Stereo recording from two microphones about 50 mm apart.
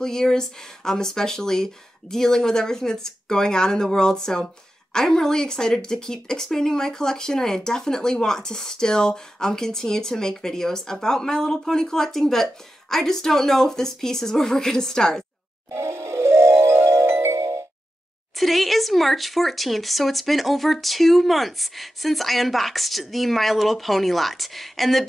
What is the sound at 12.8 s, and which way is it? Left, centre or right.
A woman's voice, centre.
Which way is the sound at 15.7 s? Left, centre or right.
Right.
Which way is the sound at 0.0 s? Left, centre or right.
Centre.